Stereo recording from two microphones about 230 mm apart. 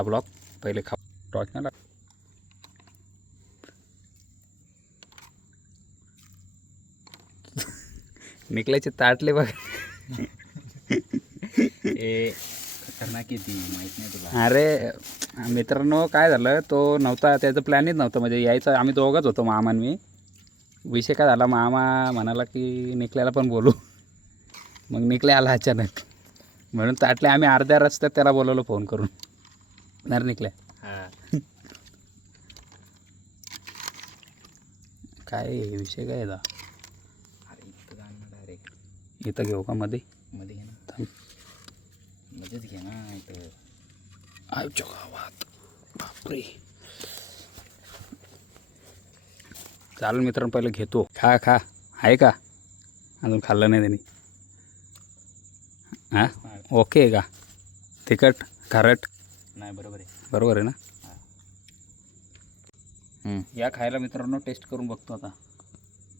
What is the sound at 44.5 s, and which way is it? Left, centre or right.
Speech, left.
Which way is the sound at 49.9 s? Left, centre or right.
Centre.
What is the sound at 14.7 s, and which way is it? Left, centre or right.
Speech, centre.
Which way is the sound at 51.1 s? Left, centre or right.
Left.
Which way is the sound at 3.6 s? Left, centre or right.
Centre.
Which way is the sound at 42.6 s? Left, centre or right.
Left.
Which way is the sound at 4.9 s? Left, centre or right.
Right.